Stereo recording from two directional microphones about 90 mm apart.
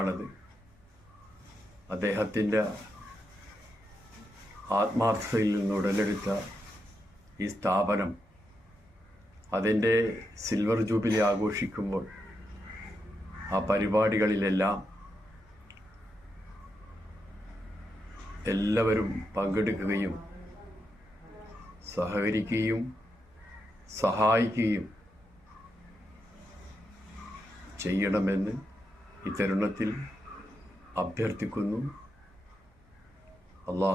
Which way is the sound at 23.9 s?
30° right (ahead or behind).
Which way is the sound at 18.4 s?
35° right (ahead or behind).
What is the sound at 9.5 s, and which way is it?
Speech, 35° right (ahead or behind).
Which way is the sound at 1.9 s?
30° right (ahead or behind).